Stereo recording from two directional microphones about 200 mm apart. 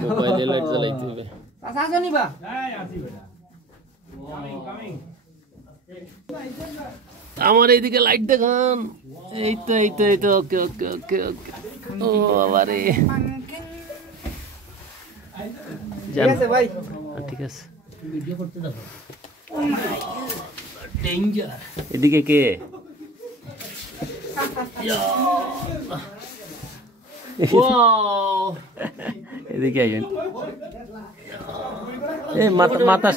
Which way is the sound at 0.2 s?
20° right (ahead or behind).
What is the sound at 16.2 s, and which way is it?
Speech, 5° left (ahead or behind).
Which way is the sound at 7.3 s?
50° right (ahead or behind).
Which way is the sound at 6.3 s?
Centre (ahead or behind).